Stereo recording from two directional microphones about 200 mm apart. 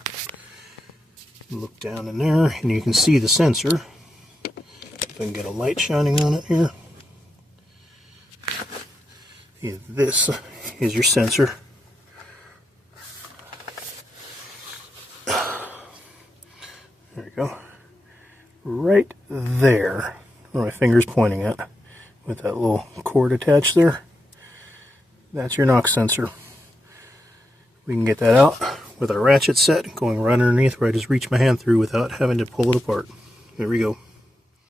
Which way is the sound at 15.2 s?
Centre (ahead or behind).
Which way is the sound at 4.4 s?
50° left (ahead or behind).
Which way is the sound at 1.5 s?
Centre (ahead or behind).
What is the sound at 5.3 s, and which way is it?
Speech, centre (ahead or behind).